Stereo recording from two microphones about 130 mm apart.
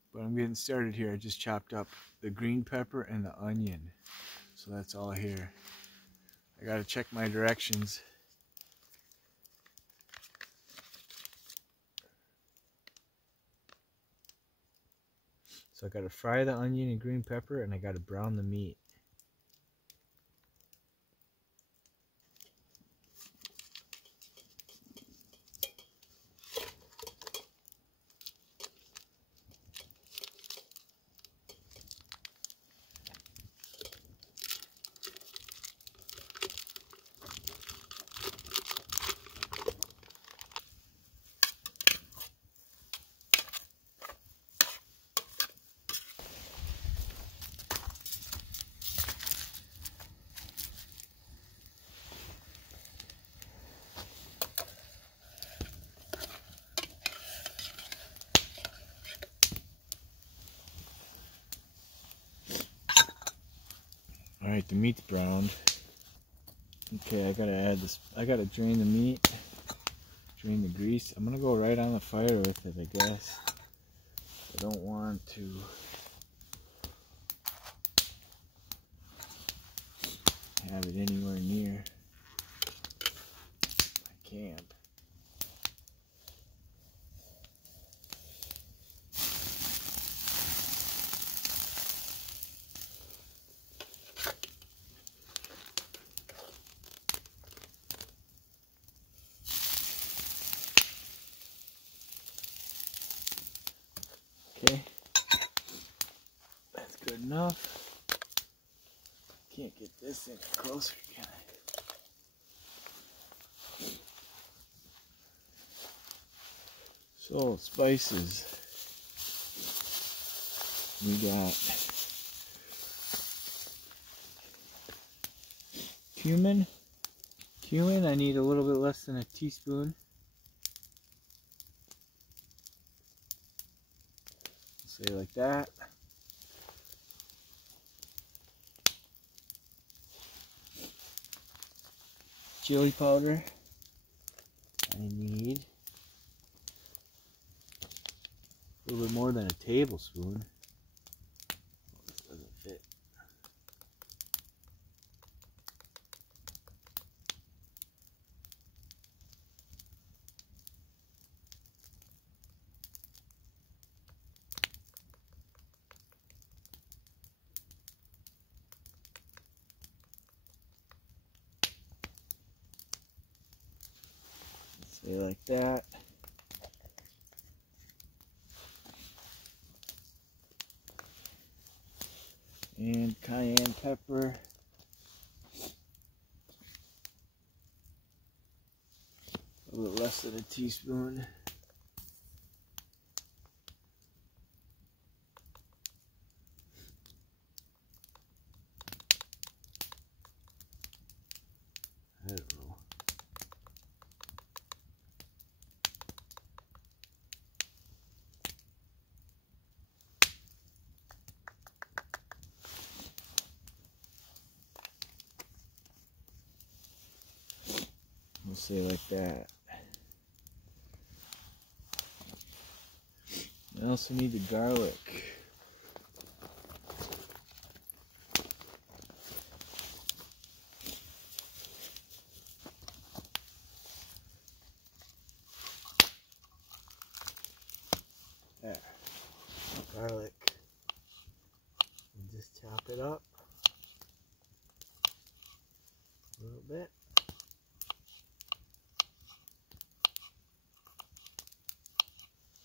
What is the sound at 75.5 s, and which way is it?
Speech, 45° left (ahead or behind).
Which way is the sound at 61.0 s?
80° left.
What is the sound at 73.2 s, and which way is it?
Cutlery, 40° left (ahead or behind).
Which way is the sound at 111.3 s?
15° left (ahead or behind).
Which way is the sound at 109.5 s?
30° left (ahead or behind).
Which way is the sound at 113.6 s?
45° left (ahead or behind).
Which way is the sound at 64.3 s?
90° left.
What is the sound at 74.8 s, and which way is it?
Speech, 20° left (ahead or behind).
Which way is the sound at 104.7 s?
40° left (ahead or behind).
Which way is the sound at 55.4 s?
Centre (ahead or behind).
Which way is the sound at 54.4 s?
10° left (ahead or behind).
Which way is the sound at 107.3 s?
30° left (ahead or behind).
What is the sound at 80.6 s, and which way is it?
Speech, 45° left (ahead or behind).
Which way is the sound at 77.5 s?
Centre (ahead or behind).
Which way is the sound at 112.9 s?
70° left (ahead or behind).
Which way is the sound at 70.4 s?
45° left (ahead or behind).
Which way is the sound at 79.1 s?
45° left (ahead or behind).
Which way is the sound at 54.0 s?
30° left (ahead or behind).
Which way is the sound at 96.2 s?
Centre (ahead or behind).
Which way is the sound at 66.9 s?
50° left (ahead or behind).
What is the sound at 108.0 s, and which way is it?
Crushing, 10° left (ahead or behind).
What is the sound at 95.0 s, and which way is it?
Crumpling, 5° left (ahead or behind).